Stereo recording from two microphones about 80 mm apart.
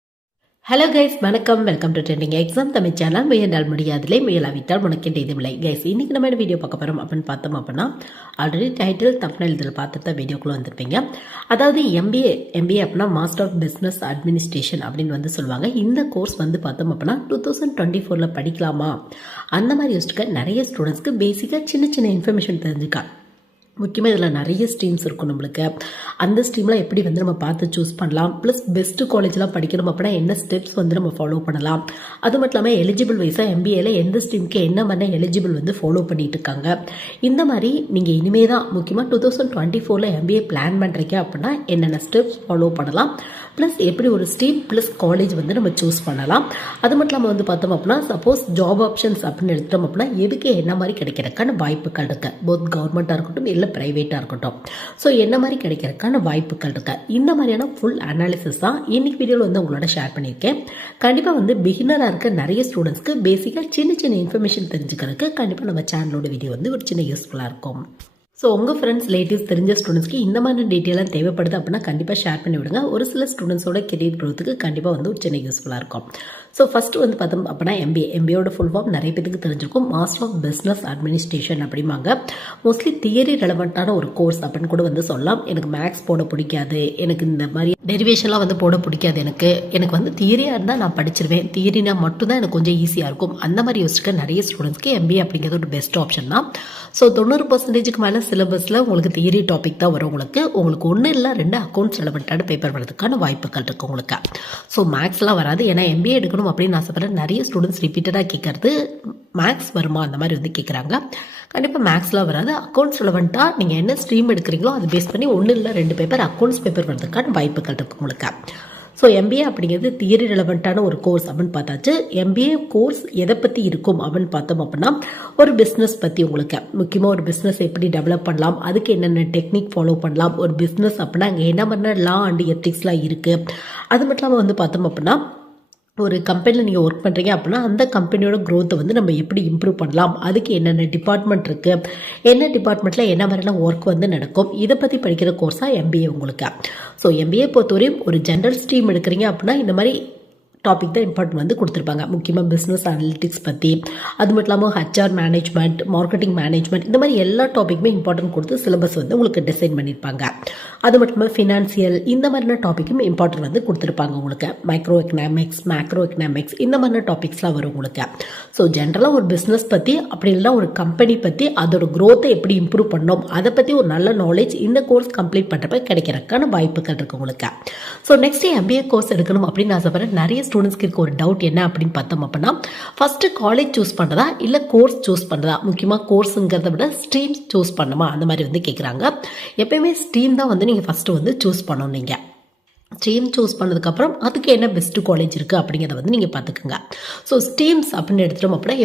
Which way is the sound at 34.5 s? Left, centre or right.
Centre.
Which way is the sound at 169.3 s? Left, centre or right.
Centre.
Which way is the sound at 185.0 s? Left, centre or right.
Centre.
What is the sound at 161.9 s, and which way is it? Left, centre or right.
A woman's voice, centre.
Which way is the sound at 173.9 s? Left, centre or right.
Left.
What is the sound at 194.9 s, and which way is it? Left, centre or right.
Speech, left.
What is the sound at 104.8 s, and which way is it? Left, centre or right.
Speech, left.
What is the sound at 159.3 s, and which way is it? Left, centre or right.
A woman's voice, centre.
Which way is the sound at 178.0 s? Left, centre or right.
Left.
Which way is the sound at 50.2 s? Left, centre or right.
Left.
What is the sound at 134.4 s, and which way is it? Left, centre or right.
A woman's voice, centre.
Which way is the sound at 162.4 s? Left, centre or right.
Left.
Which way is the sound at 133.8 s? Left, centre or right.
Left.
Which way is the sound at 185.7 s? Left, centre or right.
Centre.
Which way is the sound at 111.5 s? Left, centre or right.
Left.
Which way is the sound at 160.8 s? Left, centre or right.
Left.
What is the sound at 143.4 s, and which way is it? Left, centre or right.
A woman's voice, left.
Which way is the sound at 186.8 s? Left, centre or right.
Centre.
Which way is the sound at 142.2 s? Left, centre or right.
Left.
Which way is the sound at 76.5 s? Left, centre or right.
Left.